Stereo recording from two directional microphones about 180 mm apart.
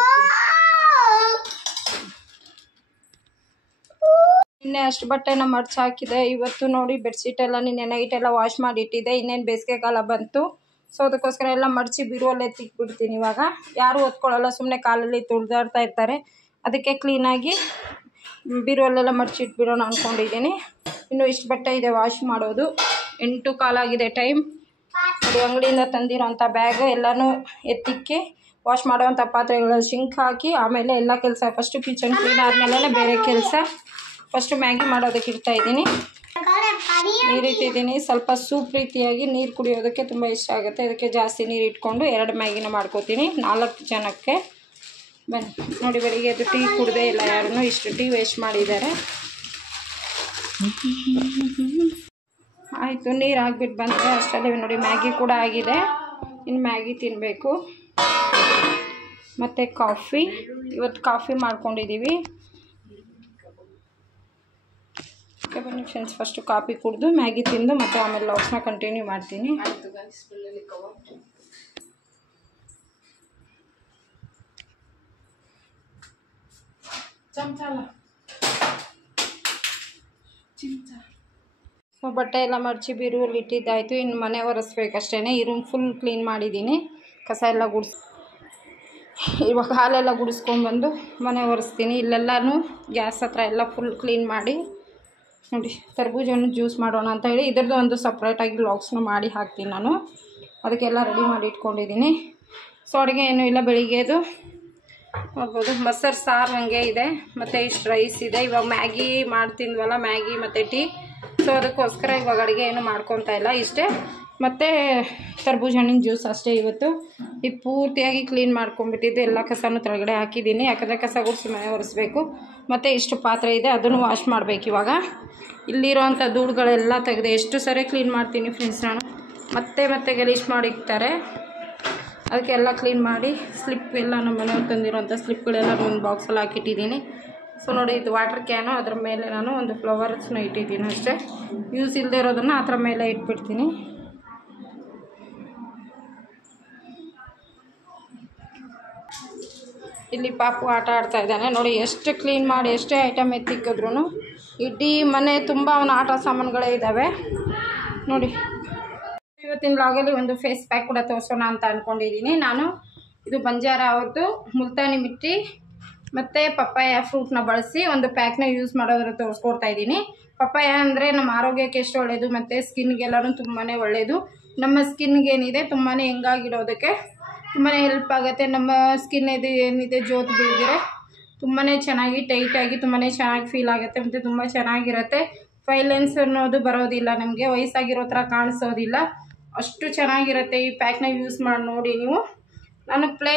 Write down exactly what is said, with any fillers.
ಇನ್ನೇ ಅಷ್ಟು ಬಟ್ಟೆನ ಮಡ್ಚಿ ಹಾಕಿದೆ. ಇವತ್ತು ನೋಡಿ ಬೆಡ್ಶೀಟ್ ಎಲ್ಲ ನಿನ್ನೆ ನೈಟ್ ಎಲ್ಲ ವಾಶ್ ಮಾಡಿ ಇಟ್ಟಿದ್ದೆ. ಇನ್ನೇನು ಬೇಸಿಗೆ ಕಾಲ ಬಂತು, ಸೊ ಅದಕ್ಕೋಸ್ಕರ ಎಲ್ಲ ಮಡಚಿ ಬಿರುವಲ್ಲೇ ತಿಕ್ಬಿಡ್ತೀನಿ. ಇವಾಗ ಯಾರು ಒತ್ಕೊಳ್ಳಲ್ಲ, ಸುಮ್ಮನೆ ಕಾಲಲ್ಲಿ ತುಳಿದಾಡ್ತಾ ಇರ್ತಾರೆ. ಅದಕ್ಕೆ ಕ್ಲೀನಾಗಿ ಬಿರುವಲ್ಲೆಲ್ಲ ಮಡಚಿಟ್ಬಿಡೋಣ ಅಂದ್ಕೊಂಡಿದ್ದೀನಿ. ಇನ್ನು ಇಷ್ಟು ಬಟ್ಟೆ ಇದೆ ವಾಶ್ ಮಾಡೋದು. ಎಂಟು ಕಾಲಾಗಿದೆ ಟೈಮ್. ನೋಡಿ ಅಂಗಡಿಯಿಂದ ತಂದಿರೋಂಥ ಬ್ಯಾಗ್ ಎಲ್ಲನೂ ಎತ್ತಿಕ್ಕಿ ವಾಶ್ ಮಾಡೋವಂಥ ಪಾತ್ರೆಗಳ ಸಿಂಕ್ ಹಾಕಿ ಆಮೇಲೆ ಎಲ್ಲ ಕೆಲಸ ಫಸ್ಟು ಕಿಚನ್ ಕ್ಲೀನ್ ಆದಮೇಲೆ ಬೇರೆ ಕೆಲಸ. ಫಸ್ಟು ಮ್ಯಾಗಿ ಮಾಡೋದಕ್ಕೆ ಇಡ್ತಾ ಇದ್ದೀನಿ. ನೀರು ಇಟ್ಟಿದ್ದೀನಿ. ಸ್ವಲ್ಪ ಸೂಪ್ ರೀತಿಯಾಗಿ ನೀರು ಕುಡಿಯೋದಕ್ಕೆ ತುಂಬ ಇಷ್ಟ ಆಗುತ್ತೆ. ಅದಕ್ಕೆ ಜಾಸ್ತಿ ನೀರು ಇಟ್ಕೊಂಡು ಎರಡು ಮ್ಯಾಗಿನ ಮಾಡ್ಕೋತೀನಿ ನಾಲ್ಕು ಜನಕ್ಕೆ. ಬನ್ನಿ ನೋಡಿ, ಬೆಳಿಗ್ಗೆ ಅದು ಟೀ ಕುಡ್ದೇ ಇಲ್ಲ ಯಾರೂ, ಇಷ್ಟು ಟೀ ವೇಸ್ಟ್ ಮಾಡಿದ್ದಾರೆ. ಆಯಿತು, ನೀರು ಹಾಕ್ಬಿಟ್ಟು ಬಂದರೆ ಅಷ್ಟಲ್ಲೇ ನೋಡಿ ಮ್ಯಾಗಿ ಕೂಡ ಆಗಿದೆ. ಇನ್ನು ಮ್ಯಾಗಿ ತಿನ್ನಬೇಕು. ಮತ್ತು ಕಾಫಿ, ಇವತ್ತು ಕಾಫಿ ಮಾಡ್ಕೊಂಡಿದ್ದೀವಿ. ಓಕೆ ಬನ್ನಿ ಫ್ರೆಂಡ್ಸ್, ಫಸ್ಟು ಕಾಫಿ ಕುಡಿದು ಮ್ಯಾಗಿ ತಿಂದು ಮತ್ತು ಆಮೇಲೆ ಲಾಗ್ಸ್ನ ಕಂಟಿನ್ಯೂ ಮಾಡ್ತೀನಿ. ಸೊ ಬಟ್ಟೆ ಎಲ್ಲ ಮಡಚಿ ಬೀರುವಲ್ಲಿ ಇಟ್ಟಿದ್ದಾಯಿತು. ಇನ್ನು ಮನೆ ಒರೆಸ್ಬೇಕಷ್ಟೇ. ಈ ರೂಮ್ ಫುಲ್ ಕ್ಲೀನ್ ಮಾಡಿದ್ದೀನಿ. ಕಸ ಎಲ್ಲ ಗುಡಿಸ್ ಇವಾಗ ಹಾಲೆಲ್ಲ ಗುಡಿಸ್ಕೊಂಡ್ಬಂದು ಮನೆ ಒರೆಸ್ತೀನಿ. ಇಲ್ಲೆಲ್ಲನೂ ಗ್ಯಾಸ್ ಹತ್ರ ಎಲ್ಲ ಫುಲ್ ಕ್ಲೀನ್ ಮಾಡಿ ನೋಡಿ ತರಬೂಜನ್ನು ಜ್ಯೂಸ್ ಮಾಡೋಣ ಅಂತ ಹೇಳಿ ಇದ್ರದ್ದು ಒಂದು ಸಪ್ರೇಟಾಗಿ ವ್ಲಾಗ್ಸ್ನು ಮಾಡಿ ಹಾಕ್ತೀನಿ ನಾನು. ಅದಕ್ಕೆಲ್ಲ ರೆಡಿ ಮಾಡಿ ಇಟ್ಕೊಂಡಿದ್ದೀನಿ. ಸೊ ಅಡುಗೆ ಏನೂ ಇಲ್ಲ, ಬೆಳಿಗ್ಗೆದು ನೋಡ್ಬೋದು ಮೊಸರು ಸಾರು ಹಾಗೆ ಇದೆ, ಮತ್ತು ಇಷ್ಟು ರೈಸ್ ಇದೆ. ಇವಾಗ ಮ್ಯಾಗಿ ಮಾಡ್ತಿದ್ವಲ್ಲ, ಮ್ಯಾಗಿ ಮತ್ತು ಟೀ, ಸೊ ಅದಕ್ಕೋಸ್ಕರ ಇವಾಗ ಅಡುಗೆ ಏನು ಮಾಡ್ಕೊತಾ ಇಲ್ಲ. ಇಷ್ಟೇ, ಮತ್ತು ತರಬೂಜ ಹಣ್ಣಿನ ಜ್ಯೂಸ್ ಅಷ್ಟೇ ಇವತ್ತು. ಇದು ಪೂರ್ತಿಯಾಗಿ ಕ್ಲೀನ್ ಮಾಡ್ಕೊಂಡ್ಬಿಟ್ಟಿದ್ದು. ಎಲ್ಲ ಕಸನೂ ಕೆಳಗಡೆ ಹಾಕಿದ್ದೀನಿ, ಯಾಕಂದರೆ ಕಸ ಗುಡಿಸಿ ಮನೆ ಒರೆಸ್ಬೇಕು. ಮತ್ತು ಇಷ್ಟು ಪಾತ್ರೆ ಇದೆ, ಅದನ್ನು ವಾಶ್ ಮಾಡಬೇಕು. ಇವಾಗ ಇಲ್ಲಿರೋವಂಥ ಧೂಳುಗಳೆಲ್ಲ ತೆಗೆದು ಎಷ್ಟು ಸರಿ ಕ್ಲೀನ್ ಮಾಡ್ತೀನಿ ಫ್ರೆಂಡ್ಸ್ ನಾನು. ಮತ್ತೆ ಮತ್ತೆ ಗಲೀಜು ಮಾಡಿರ್ತಾರೆ, ಅದಕ್ಕೆಲ್ಲ ಕ್ಲೀನ್ ಮಾಡಿ ಸ್ಲಿಪ್ ಎಲ್ಲ ನಮ್ಮ ಮನೆಯವ್ರು ತಂದಿರೋಂಥ ಸ್ಲಿಪ್ಗಳೆಲ್ಲ ಒಂದು ಬಾಕ್ಸಲ್ಲಿ ಹಾಕಿಟ್ಟಿದ್ದೀನಿ. ಸೊ ನೋಡಿ, ಇದು ವಾಟರ್ ಕ್ಯಾನು, ಅದ್ರ ಮೇಲೆ ನಾನು ಒಂದು ಫ್ಲವರ್ಸ್ನ ಇಟ್ಟಿದ್ದೀನಿ ಅಷ್ಟೇ. ಯೂಸ್ ಇಲ್ಲದೆ ಇರೋದನ್ನು ಆ ಥರ ಮೇಲೆ ಇಟ್ಬಿಡ್ತೀನಿ. ಇಲ್ಲಿ ಪಾಪು ಆಟ ಆಡ್ತಾ ಇದ್ದಾನೆ ನೋಡಿ. ಎಷ್ಟು ಕ್ಲೀನ್ ಮಾಡಿ ಎಷ್ಟೇ ಐಟಮ್ ಎತ್ತಿಕ್ಕಿದ್ರೂ ಇಡೀ ಮನೆ ತುಂಬ ಅವನ ಆಟ ಸಾಮಾನುಗಳೇ ಇದ್ದಾವೆ ನೋಡಿ. ಇವತ್ತಿನ ವ್ಲಾಗಲ್ಲಿ ಒಂದು ಫೇಸ್ ಪ್ಯಾಕ್ ಕೂಡ ತೋರಿಸೋಣ ಅಂತ ಅಂದ್ಕೊಂಡಿದ್ದೀನಿ ನಾನು. ಇದು ಬಂಜಾರ ಅವ್ರದ್ದು ಮುಲ್ತಾನಿ ಮಿಟ್ಟಿ ಮತ್ತು ಪಪ್ಪಾಯ ಫ್ರೂಟ್ನ ಬಳಸಿ ಒಂದು ಪ್ಯಾಕ್ನ ಯೂಸ್ ಮಾಡೋದ್ರ ತೋರಿಸ್ಕೊಡ್ತಾ ಇದ್ದೀನಿ. ಪಪ್ಪಾಯ ಅಂದರೆ ನಮ್ಮ ಆರೋಗ್ಯಕ್ಕೆ ಎಷ್ಟು ಒಳ್ಳೆಯದು ಮತ್ತು ಸ್ಕಿನ್ಗೆಲ್ಲರೂ ತುಂಬಾ ಒಳ್ಳೆಯದು. ನಮ್ಮ ಸ್ಕಿನ್ಗೇನಿದೆ ತುಂಬಾ ಹೆಂಗಾಗಿಡೋದಕ್ಕೆ ತುಂಬಾ ಹೆಲ್ಪ್ ಆಗುತ್ತೆ. ನಮ್ಮ ಸ್ಕಿನ್ ಇದು ಏನಿದೆ ಜೋತು ಬೀಳಿದ್ರೆ ತುಂಬಾ ಚೆನ್ನಾಗಿ ಟೈಟಾಗಿ ತುಂಬಾ ಚೆನ್ನಾಗಿ ಫೀಲ್ ಆಗುತ್ತೆ ಮತ್ತು ತುಂಬ ಚೆನ್ನಾಗಿರುತ್ತೆ. ಫೈಲೆನ್ಸ್ ಅನ್ನೋದು ಬರೋದಿಲ್ಲ, ನಮಗೆ ವಯಸ್ಸಾಗಿರೋ ಥರ ಕಾಣಿಸೋದಿಲ್ಲ, ಅಷ್ಟು ಚೆನ್ನಾಗಿರುತ್ತೆ. ಈ ಪ್ಯಾಕ್ನ ಯೂಸ್ ಮಾಡಿ ನೋಡಿ ನೀವು. ನಾನು ಪ್ಲೇ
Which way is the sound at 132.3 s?
10° right (ahead or behind).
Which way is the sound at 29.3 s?
15° right (ahead or behind).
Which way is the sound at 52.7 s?
10° right (ahead or behind).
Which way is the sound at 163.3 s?
5° left (ahead or behind).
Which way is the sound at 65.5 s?
5° right (ahead or behind).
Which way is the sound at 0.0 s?
15° right (ahead or behind).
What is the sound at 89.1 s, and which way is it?
A woman's voice, 5° right (ahead or behind).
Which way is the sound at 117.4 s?
5° right (ahead or behind).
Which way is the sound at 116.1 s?
30° right (ahead or behind).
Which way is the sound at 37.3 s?
10° right (ahead or behind).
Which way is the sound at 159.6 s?
10° right (ahead or behind).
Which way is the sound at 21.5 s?
10° right (ahead or behind).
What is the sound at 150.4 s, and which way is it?
A woman's voice, centre (ahead or behind).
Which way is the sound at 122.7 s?
Centre (ahead or behind).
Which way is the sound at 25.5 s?
Centre (ahead or behind).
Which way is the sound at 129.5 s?
15° right (ahead or behind).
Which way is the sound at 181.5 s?
5° right (ahead or behind).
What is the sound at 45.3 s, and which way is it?
Speech, 20° right (ahead or behind).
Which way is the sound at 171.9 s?
5° right (ahead or behind).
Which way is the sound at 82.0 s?
Centre (ahead or behind).